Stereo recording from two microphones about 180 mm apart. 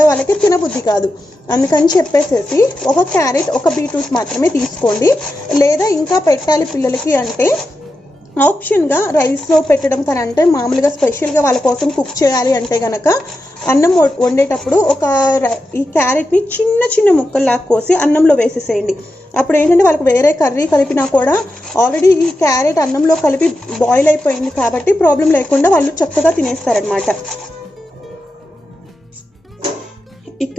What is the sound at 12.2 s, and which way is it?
Speech, 20° left (ahead or behind).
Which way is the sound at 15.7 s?
10° left (ahead or behind).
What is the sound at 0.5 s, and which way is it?
Speech, 20° left (ahead or behind).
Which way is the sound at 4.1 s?
20° left (ahead or behind).